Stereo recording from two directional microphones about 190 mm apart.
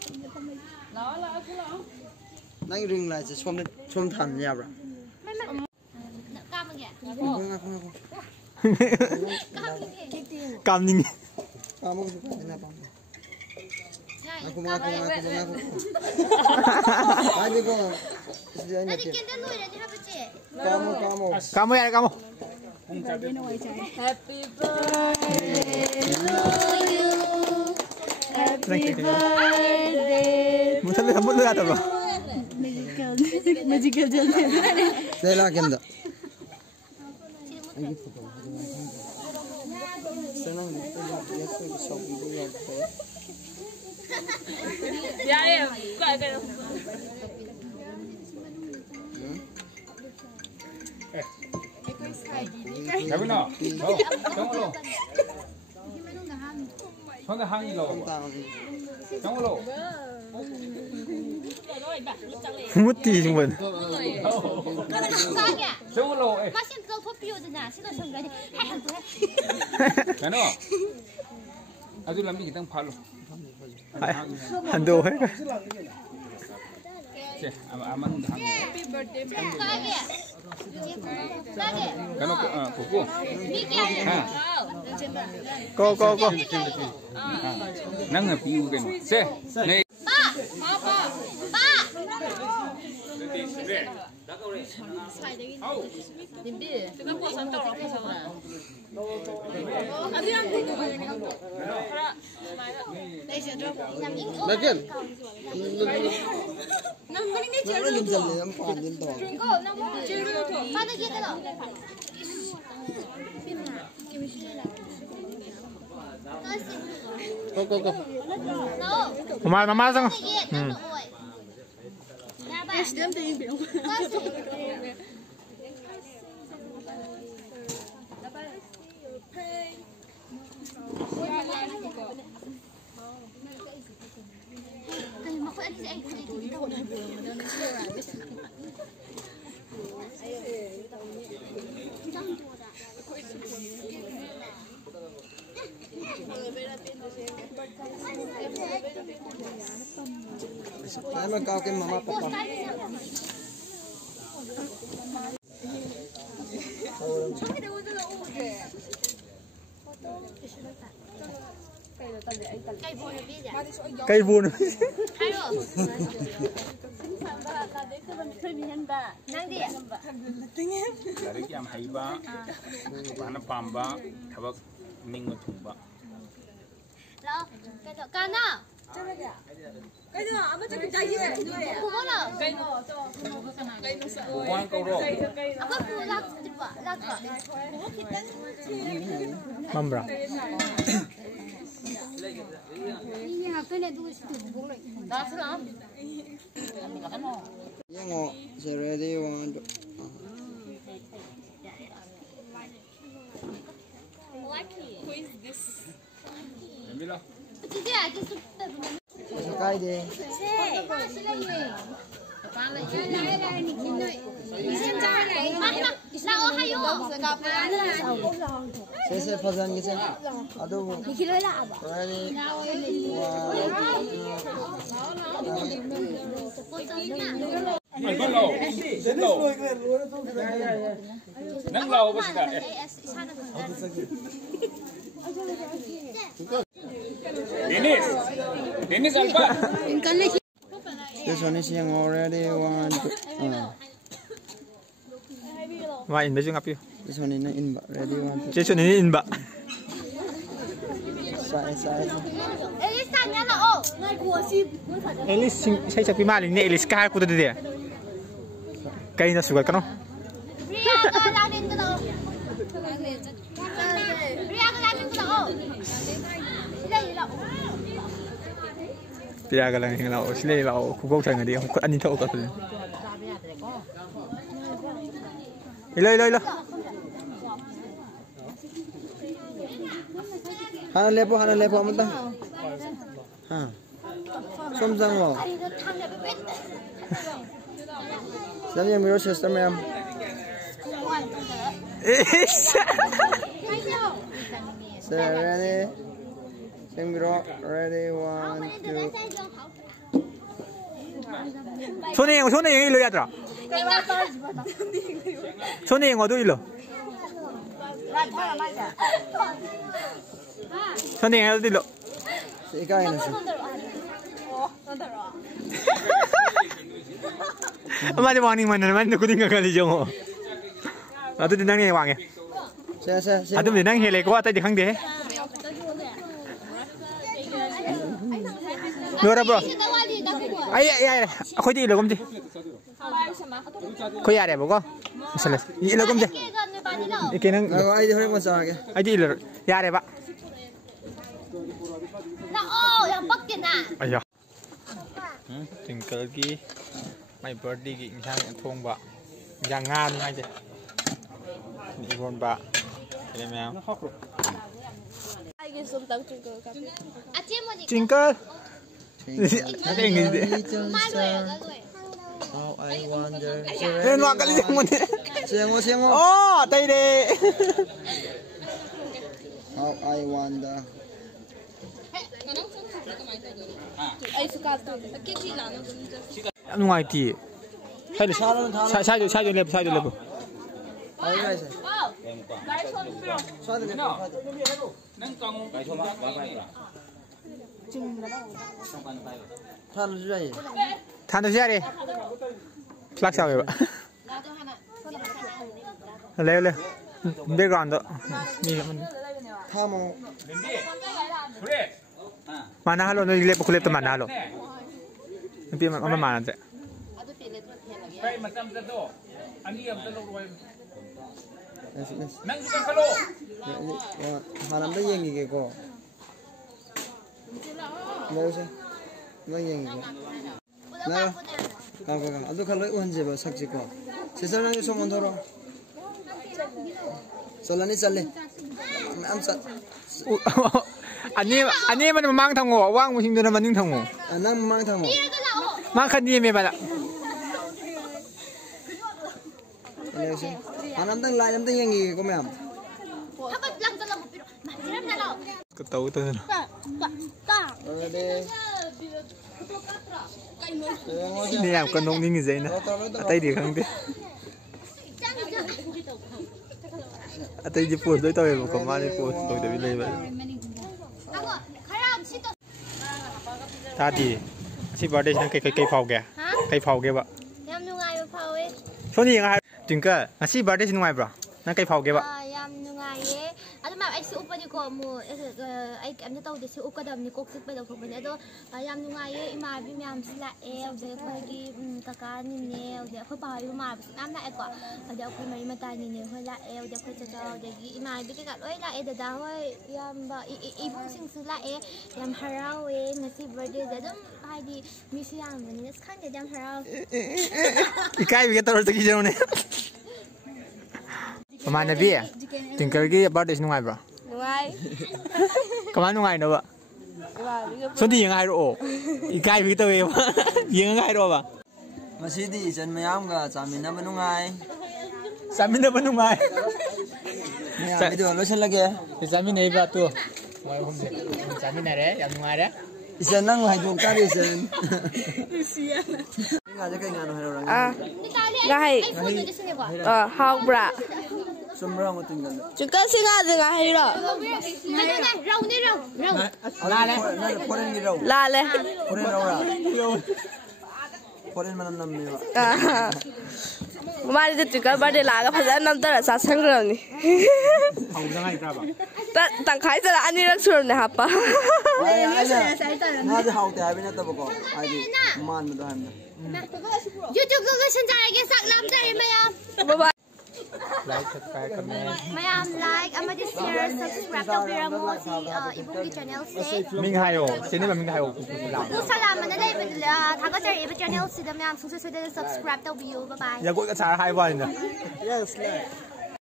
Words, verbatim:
นั่งรึงอะไรจะชมชมทันยาบะไม่ไม่กำมึงแกกำยิงกำมึงจะเป็นอะไรบ้างใช่กำมึงกำมึงกำมึงไปดีกว่านั่นนี่กินได้ลุยเลยนี่ฮะพี่เจ๊กำมึงกำมึงกำมึงอะไรกำมึง Happy birthday to you Happy birthdayมึงทำได้ทำหมดเลยอ่ะMagical jelly. Saya lah kena. Senang kita biasa shop itu yang. Ya ya, kau kena. Eh. Ekor sekali ni. Tapi no. Oh, tunggu lo. Tunggu hang ni lo. Tunggu lo. Muti semua. Kalau nak kaya. Semua lo. Masih tu kopi tu na, sila senggai. Kenapa? Aduh lama kita palu. Ando. Cek, aman dah. Happy birthday. Kaya. Kaya. Kenapa? Kuku. Ha. Ko ko ko. Nang piu kan. Cek. Ni. Papa. Papa. Go go go. Mama mama sang. Hmm. Yes, dia tu yang bilang. Saya mau kau ke mama papa. Cây buồn. Hai rồi. Nang dia. Dari yang haiba, mana pamba, thawak minggu thumba. Lo, kau kana. Cái đó anh chắc cái gì vậy? Cô có là cái nó cho cái nó sợ. Quan câu rồi. Anh có phụ lắc lắc lắc. Mắm bả. Ini apa ni tu situ boleh. Dah seram. Yang ngok seredi wan. Who is this? Ambil. Tidak, kita sudah. Sekali deh. Cek. Sila ni. Kalau yang lain lain ni kini. Isin cakap lain. Mana? Lah oh hayu. Saya saya pasang ni saya. Aduh. Dikira lah apa? Ini. Ay, balo. Balo. Nang lao ba sila? Dennis. Dennis Alba. This one is yang already one. Wah, in baju ngapi? This one ini in ba, ready one. This one ini in ba. Saya saya. Elis tanya lah oh. Elis saya cakap malu ni Elis kah aku tu dia. Kain dah suka kan? Ria ke lain tu tau. Ria ke lain tu tau. Ria ke lain tu tau. Sila lah. Aku kau cakap dia. Aku ani tahu kau tu. Ilo ilo ilo. Hana lepo hana lepo amat dah. Ha. Somsang lo. Saya yang mirror system yang. Eh. Saya ni. Same draw. Ready, one, two. 손에 손에 일로 하더라. 손에 어디 일로? 손에 어디 일로? 이거는. 맞아 왕이 만나는 만나 그dinga 갈리죠. 아도 된다네 왕에. 아도 된당 해래고 왔다 디 강대. 노라 bro. 아이 아이 거기 일로 검지. 거기 아래 보고. 살았어. 일로 검지. 이게는 아이디 한번 써하게. 아이디 일로. 야래 봐. 나 어, 야 빡게나. 아야. 응? 팅클기 my birthday gi insang thong ba yang nga ni ai je ni bon ba thế mèo ai cái sum tang chung cơ à chiêm một chung cơ cái gì đấy oh I wonder cái nó cái gì không đấy xem một xem một oh đây đây oh I wonder ngoài thì sai được sai sai được sai được level sai được level than được chưa đi plug sao vậy lên lên để gọn đó mana halo ni level kulit tu mana halo nanti mana mana tu Hey, macam tu. Ani yang tu loroi. Nang juga kalau. Malam tu yang ni ke? Mau sih? Mau yang ni? Nah, kau kau. Aduh kalau unje bah saksi ko. Sekarang ni semua orang. Soalnya sale. Amsat. Ani ani mana memang tanggo. Wang musim tu mana tanggo. Anam memang tanggo. Makan dia memang. Anam tang lai, anam tang yang ni, kau macam. Ketahu tu. Ni yang kau nong ni zai na. Atai dia kan tu. Atai dia post tu tahu kau mana post tu tapi lagi banyak. Tadi si birthday nang kai kai kai phau ke? Kai phau ke ba? Yang nungai phau eh. Sony yang hai. Twinkle, nasi birthday sih nungai bro. Nang kai phau ke ba? Yang nungai eh. Ada macam I si upa ni ko mu, I am ni tahu deh si upa dah ni kok sih pada kok benda tu. Yang nungai eh, imah bi miam sila eh, udah pergi kakak ni ni, udah aku bawa imah, nam nak aku, udah aku mari mata ni ni, aku lah eh, udah aku cakap, udah imah bi kakak, oi lah eh dah dah, oi yang ba ibu sing sila eh, yang harau eh, nasi birthday dah tu. Di misi yang ni, sekarang dia jam harau. Ikai begitu terus lagi jauh ni. Kemana dia? Tinggal lagi birthday nungai bro. Nungai. Kemana nungai tu ba? Sudah yang hari oh. Ikai begitu ya. Yang hari oh ba? Masih di jen mayam ga, samin apa nungai? Samin apa nungai? Mayam itu lotion lagi. Samin ni ba tu? Samin ada, yang nungai ada. Isan nang hai dong kari isan. Isian. Ini aja kayak nganu orang. Ah. Ngai. Ah, hau bra. Semua orang tinggal. Juga sih aja ngai lo. Ngai ngai, rau ni rau, rau. Lale. Koren ni rau. Lale. Koren rau lah. Koren mana nam ni ba? Ah. Kemarin tu juga pada laga pasal nam terasa senggang ni. Hau jangan ikut apa? Tak tangkai je lah, ani nak suruh ni apa? Nanti hau tiap ini tu pokok, aje man tu ham. YouTube tu kan sejarah kisah nam dari mayam. Bye. Like, subscribe, comment. Mayam like, amadi share, subscribe tu biar mu si ibu di channel si. Ming hayo, sini memang ming hayo. Salam mana dah ibu lah, thak cari ibu channel si dah mayam susah susah subscribe tu biar. Bye bye. Ya, kau cakap hai buat ni. Yes, like.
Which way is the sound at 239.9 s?
55° right (ahead or behind).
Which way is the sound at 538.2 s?
10° left (ahead or behind).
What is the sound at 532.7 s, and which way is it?
A woman's voice, 25° left (ahead or behind).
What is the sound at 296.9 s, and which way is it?
Speech, 50° right (ahead or behind).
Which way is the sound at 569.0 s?
10° left (ahead or behind).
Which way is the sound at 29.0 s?
35° left (ahead or behind).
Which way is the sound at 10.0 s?
35° right (ahead or behind).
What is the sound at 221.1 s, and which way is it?
Speech, 55° right (ahead or behind).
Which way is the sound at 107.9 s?
50° left (ahead or behind).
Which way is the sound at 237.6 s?
30° right (ahead or behind).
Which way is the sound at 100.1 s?
70° left (ahead or behind).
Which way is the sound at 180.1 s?
65° left (ahead or behind).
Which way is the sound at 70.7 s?
50° left (ahead or behind).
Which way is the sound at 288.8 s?
50° right (ahead or behind).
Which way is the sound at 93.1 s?
25° left (ahead or behind).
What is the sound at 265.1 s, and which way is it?
Chatter, 5° left (ahead or behind).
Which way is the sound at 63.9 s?
60° left (ahead or behind).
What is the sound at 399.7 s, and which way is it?
Speech, 40° right (ahead or behind).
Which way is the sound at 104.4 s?
55° right (ahead or behind).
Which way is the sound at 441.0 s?
60° left (ahead or behind).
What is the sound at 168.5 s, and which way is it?
Speech, 10° right (ahead or behind).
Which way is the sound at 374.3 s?
30° right (ahead or behind).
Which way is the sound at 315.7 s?
5° left (ahead or behind).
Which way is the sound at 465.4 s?
5° left (ahead or behind).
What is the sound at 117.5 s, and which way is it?
Speech, 60° right (ahead or behind).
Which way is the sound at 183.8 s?
65° left (ahead or behind).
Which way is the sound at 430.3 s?
5° left (ahead or behind).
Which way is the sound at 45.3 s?
65° left (ahead or behind).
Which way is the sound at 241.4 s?
70° right (ahead or behind).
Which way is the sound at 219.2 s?
30° left (ahead or behind).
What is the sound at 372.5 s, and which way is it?
A woman's voice, 25° right (ahead or behind).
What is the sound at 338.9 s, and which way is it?
Speech, 5° right (ahead or behind).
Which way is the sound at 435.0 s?
5° left (ahead or behind).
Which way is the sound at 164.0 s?
15° left (ahead or behind).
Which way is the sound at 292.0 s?
15° left (ahead or behind).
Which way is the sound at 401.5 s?
5° left (ahead or behind).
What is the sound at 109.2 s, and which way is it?
Speech, 65° left (ahead or behind).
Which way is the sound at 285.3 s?
15° left (ahead or behind).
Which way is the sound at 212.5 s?
50° right (ahead or behind).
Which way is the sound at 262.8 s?
50° left (ahead or behind).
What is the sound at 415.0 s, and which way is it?
Speech, 65° right (ahead or behind).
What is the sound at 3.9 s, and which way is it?
Speech, 85° left.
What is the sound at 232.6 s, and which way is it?
Speech, 10° left (ahead or behind).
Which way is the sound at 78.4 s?
40° left (ahead or behind).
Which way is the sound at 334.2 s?
20° left (ahead or behind).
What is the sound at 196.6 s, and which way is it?
Speech, 45° left (ahead or behind).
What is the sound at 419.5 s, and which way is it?
Speech, 70° right (ahead or behind).